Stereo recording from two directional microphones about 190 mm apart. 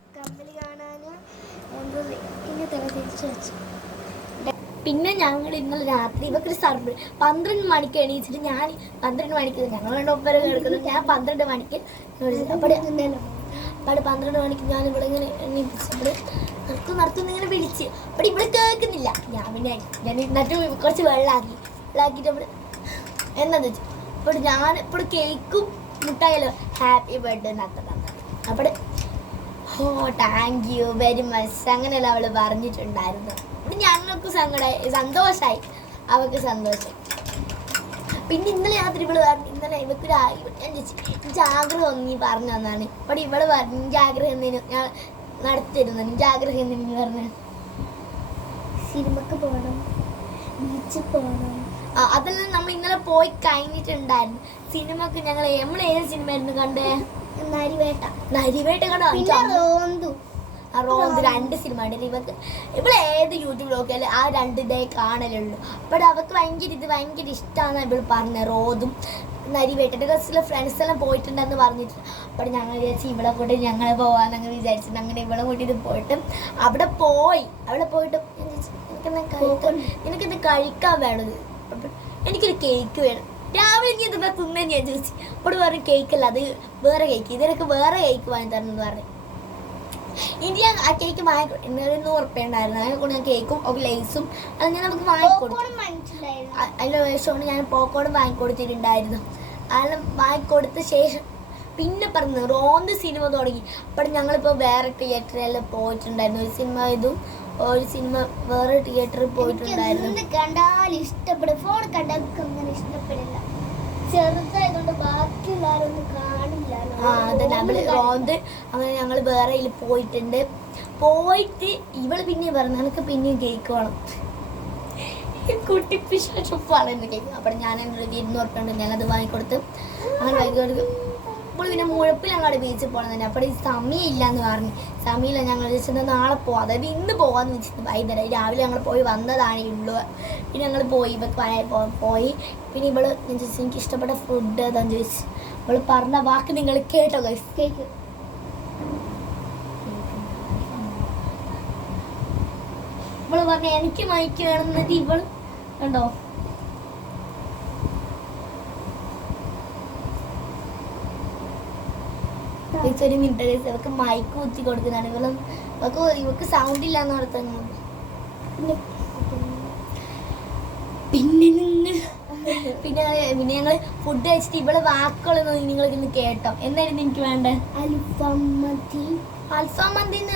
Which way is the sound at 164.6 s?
15° left (ahead or behind).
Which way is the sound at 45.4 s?
20° left (ahead or behind).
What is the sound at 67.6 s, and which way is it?
A woman's voice, 15° left (ahead or behind).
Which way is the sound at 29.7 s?
15° left (ahead or behind).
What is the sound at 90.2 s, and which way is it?
A child's voice, 15° left (ahead or behind).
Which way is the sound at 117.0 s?
10° left (ahead or behind).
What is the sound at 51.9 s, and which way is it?
A woman's voice, 15° left (ahead or behind).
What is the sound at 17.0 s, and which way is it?
A woman's voice, 20° left (ahead or behind).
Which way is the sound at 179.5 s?
15° left (ahead or behind).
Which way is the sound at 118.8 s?
15° left (ahead or behind).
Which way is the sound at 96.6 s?
15° left (ahead or behind).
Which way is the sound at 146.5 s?
10° left (ahead or behind).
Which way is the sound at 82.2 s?
15° left (ahead or behind).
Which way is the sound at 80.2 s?
15° left (ahead or behind).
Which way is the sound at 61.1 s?
15° left (ahead or behind).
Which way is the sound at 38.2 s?
20° left (ahead or behind).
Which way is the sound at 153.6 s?
15° left (ahead or behind).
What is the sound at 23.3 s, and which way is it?
A child's voice, 15° left (ahead or behind).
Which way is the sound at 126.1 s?
20° left (ahead or behind).